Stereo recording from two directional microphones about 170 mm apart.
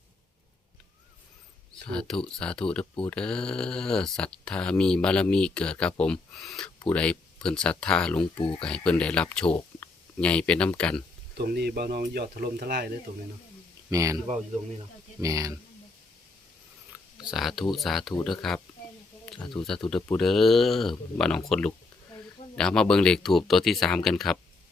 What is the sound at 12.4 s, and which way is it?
Speech, 65° right (ahead or behind).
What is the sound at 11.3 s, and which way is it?
Speech, 70° right (ahead or behind).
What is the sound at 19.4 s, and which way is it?
Speech, 25° left (ahead or behind).